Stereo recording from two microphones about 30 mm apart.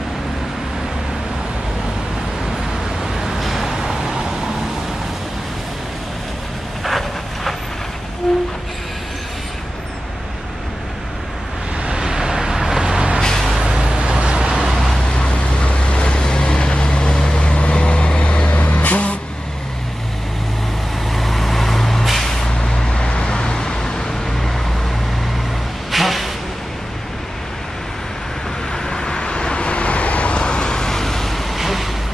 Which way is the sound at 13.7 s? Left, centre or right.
Right.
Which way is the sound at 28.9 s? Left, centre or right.
Left.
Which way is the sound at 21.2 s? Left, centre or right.
Centre.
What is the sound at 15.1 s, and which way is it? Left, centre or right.
Vehicle, left.